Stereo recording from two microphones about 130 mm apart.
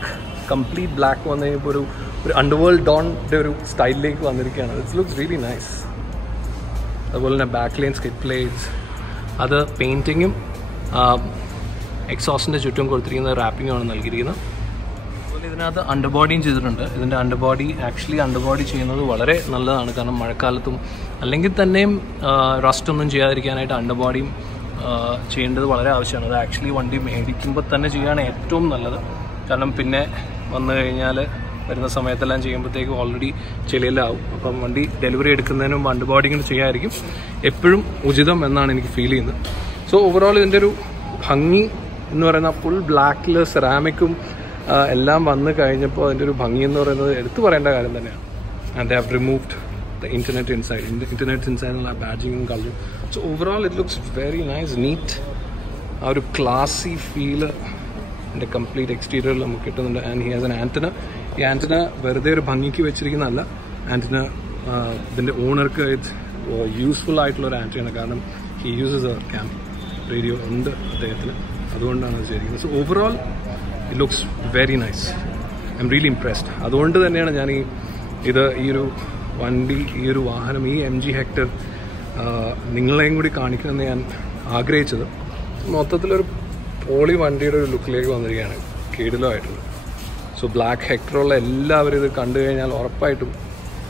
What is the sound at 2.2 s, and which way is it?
Speech, 10° right (ahead or behind).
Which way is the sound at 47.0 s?
15° right (ahead or behind).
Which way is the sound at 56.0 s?
10° right (ahead or behind).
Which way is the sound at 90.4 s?
10° right (ahead or behind).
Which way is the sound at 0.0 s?
15° right (ahead or behind).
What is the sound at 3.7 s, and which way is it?
Speech, 15° right (ahead or behind).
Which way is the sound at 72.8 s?
15° right (ahead or behind).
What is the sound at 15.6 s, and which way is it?
A man's voice, 5° left (ahead or behind).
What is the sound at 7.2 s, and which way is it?
Speech, 10° right (ahead or behind).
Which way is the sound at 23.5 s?
Centre (ahead or behind).